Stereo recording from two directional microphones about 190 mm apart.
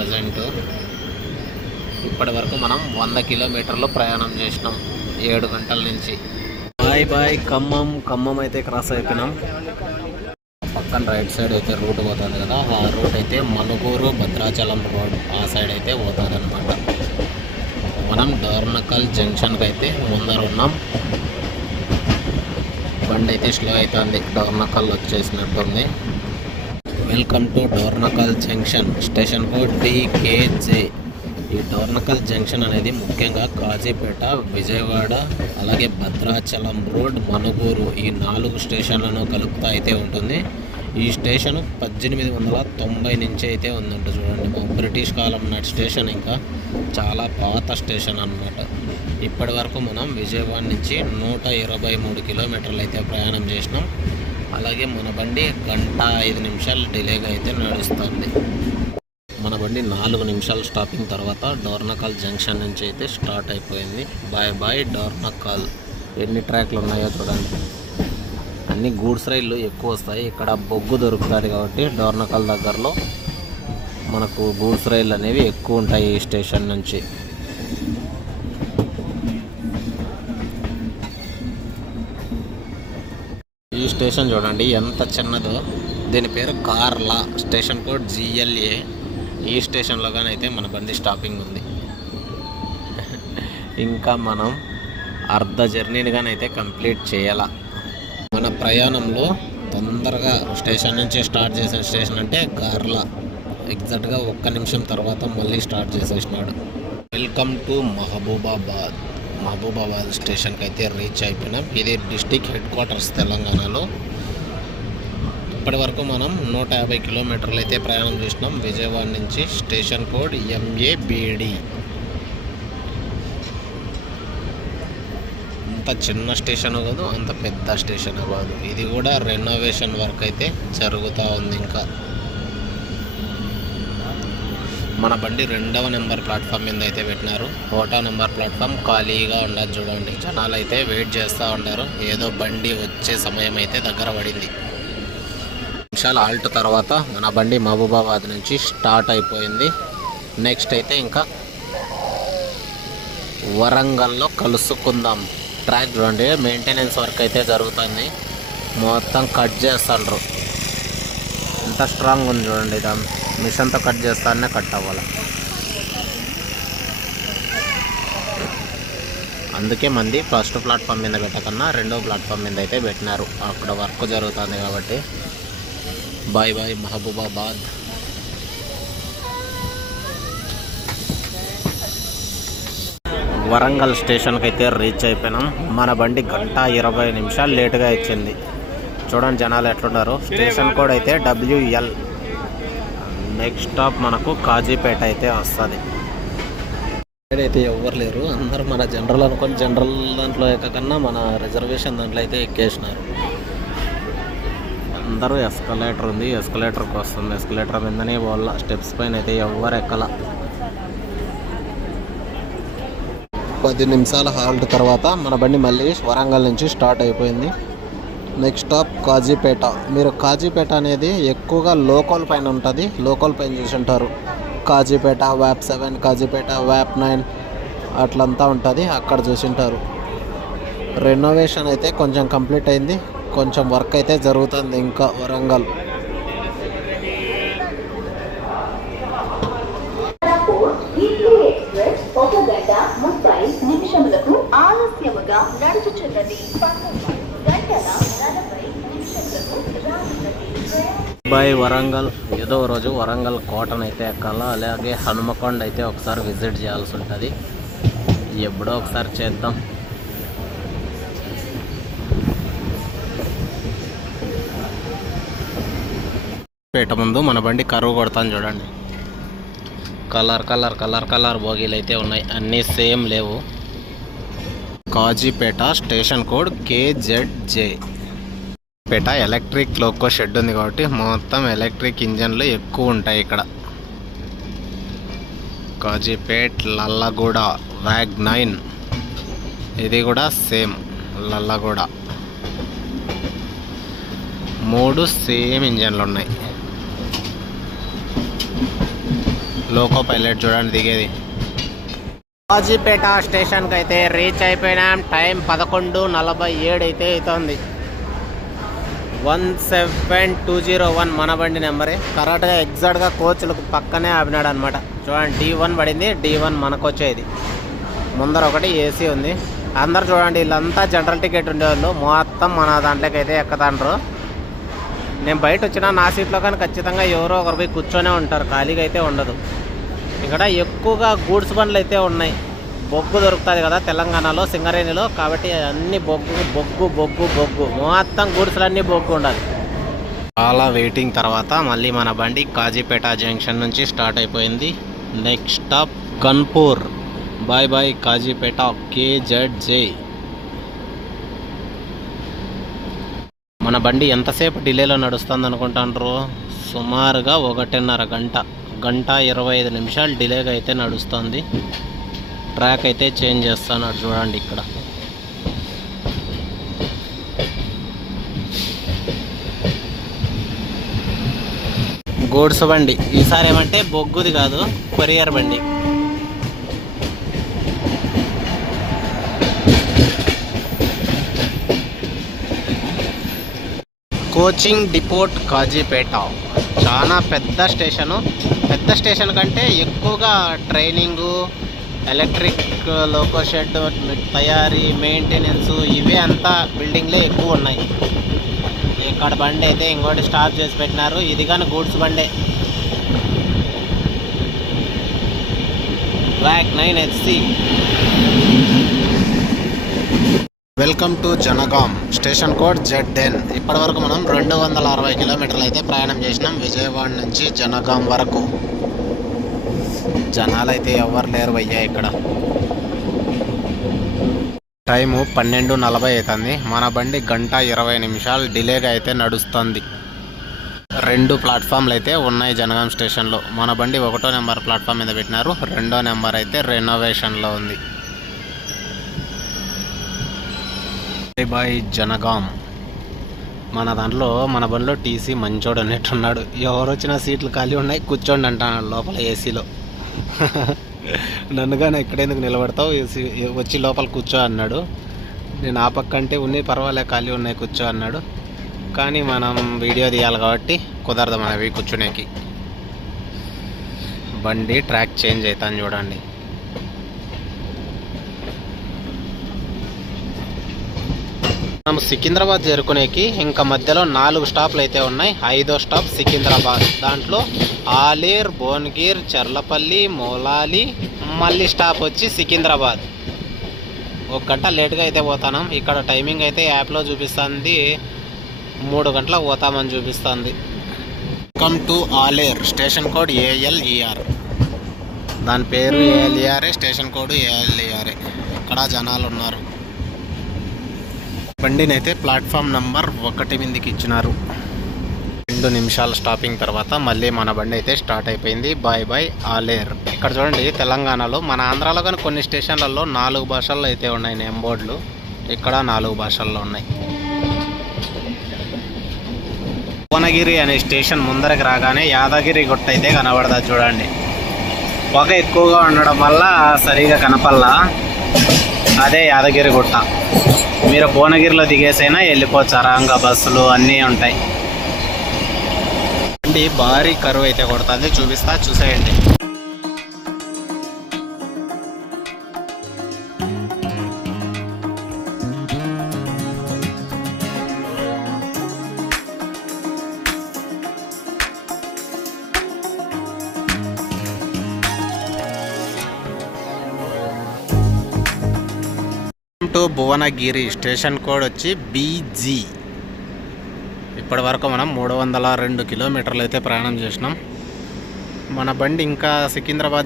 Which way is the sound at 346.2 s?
30° right (ahead or behind).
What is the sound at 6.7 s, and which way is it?
Speech, 35° left (ahead or behind).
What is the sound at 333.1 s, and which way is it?
Speech, 5° left (ahead or behind).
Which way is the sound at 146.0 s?
50° right (ahead or behind).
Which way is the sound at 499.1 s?
20° left (ahead or behind).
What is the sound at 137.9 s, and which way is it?
Speech, 40° right (ahead or behind).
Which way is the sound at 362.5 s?
30° right (ahead or behind).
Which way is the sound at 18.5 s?
40° right (ahead or behind).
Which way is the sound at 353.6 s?
20° right (ahead or behind).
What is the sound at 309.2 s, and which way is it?
Speech, centre (ahead or behind).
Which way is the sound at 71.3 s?
35° right (ahead or behind).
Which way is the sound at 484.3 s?
35° right (ahead or behind).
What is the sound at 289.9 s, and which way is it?
Speech, 10° left (ahead or behind).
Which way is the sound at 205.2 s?
15° right (ahead or behind).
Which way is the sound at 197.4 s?
40° right (ahead or behind).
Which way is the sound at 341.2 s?
15° right (ahead or behind).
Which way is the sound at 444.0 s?
25° right (ahead or behind).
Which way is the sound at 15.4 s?
35° right (ahead or behind).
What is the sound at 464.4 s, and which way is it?
Speech, 20° right (ahead or behind).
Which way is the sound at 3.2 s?
40° right (ahead or behind).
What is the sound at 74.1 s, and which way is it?
Speech, 40° right (ahead or behind).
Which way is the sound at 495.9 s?
5° left (ahead or behind).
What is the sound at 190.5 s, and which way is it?
Speech, 20° left (ahead or behind).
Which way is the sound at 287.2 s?
15° left (ahead or behind).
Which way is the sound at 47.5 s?
45° right (ahead or behind).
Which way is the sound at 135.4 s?
50° right (ahead or behind).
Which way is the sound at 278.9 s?
5° left (ahead or behind).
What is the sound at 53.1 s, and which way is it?
Speech, 45° right (ahead or behind).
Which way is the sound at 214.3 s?
35° right (ahead or behind).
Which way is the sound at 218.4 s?
35° right (ahead or behind).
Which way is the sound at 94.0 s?
40° right (ahead or behind).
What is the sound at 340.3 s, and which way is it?
Speech, 15° left (ahead or behind).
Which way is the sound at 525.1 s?
Centre (ahead or behind).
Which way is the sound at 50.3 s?
45° right (ahead or behind).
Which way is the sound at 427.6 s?
10° right (ahead or behind).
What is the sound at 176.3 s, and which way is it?
Speech, 45° right (ahead or behind).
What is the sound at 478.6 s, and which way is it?
Speech, 35° right (ahead or behind).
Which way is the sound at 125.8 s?
40° right (ahead or behind).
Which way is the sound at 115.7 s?
45° right (ahead or behind).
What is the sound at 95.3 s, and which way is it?
A man's voice, 40° right (ahead or behind).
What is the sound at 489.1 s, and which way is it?
Speech, 35° right (ahead or behind).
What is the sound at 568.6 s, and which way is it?
Speech, 5° right (ahead or behind).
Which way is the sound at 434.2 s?
5° left (ahead or behind).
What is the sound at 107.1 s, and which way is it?
A man's voice, 40° right (ahead or behind).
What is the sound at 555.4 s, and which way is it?
Music, centre (ahead or behind).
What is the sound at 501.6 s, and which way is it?
Speech, 20° left (ahead or behind).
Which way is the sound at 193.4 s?
5° left (ahead or behind).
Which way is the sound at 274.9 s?
20° left (ahead or behind).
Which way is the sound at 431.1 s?
15° left (ahead or behind).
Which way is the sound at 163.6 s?
20° right (ahead or behind).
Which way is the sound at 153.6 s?
45° right (ahead or behind).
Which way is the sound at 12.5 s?
40° right (ahead or behind).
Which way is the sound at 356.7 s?
30° right (ahead or behind).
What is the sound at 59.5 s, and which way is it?
A man's voice, 40° right (ahead or behind).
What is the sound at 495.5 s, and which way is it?
Speech, 10° right (ahead or behind).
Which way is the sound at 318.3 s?
10° left (ahead or behind).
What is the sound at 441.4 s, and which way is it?
Speech, 10° right (ahead or behind).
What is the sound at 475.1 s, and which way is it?
Speech, 30° right (ahead or behind).